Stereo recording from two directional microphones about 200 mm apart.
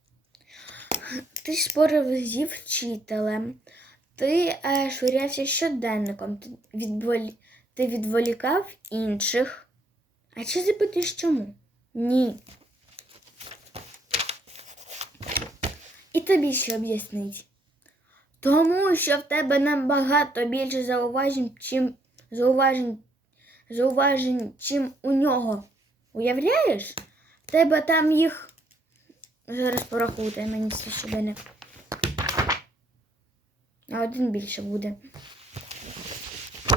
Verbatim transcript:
Ти спорив зі вчителем, ти е, швирявся щоденником, ти, відволі... ти відволікав інших. А чи запитуєш чому? Ні. І тобі ще об'яснить. Тому що в тебе набагато більше зауважень, чим зауважень, зауважень, чим у нього. Уявляєш? В тебе там їх... Зараз порахуйте мені свій щоденник. А один більше буде.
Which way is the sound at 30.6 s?
25° right (ahead or behind).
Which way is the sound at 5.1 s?
5° left (ahead or behind).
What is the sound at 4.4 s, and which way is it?
Speech, 50° right (ahead or behind).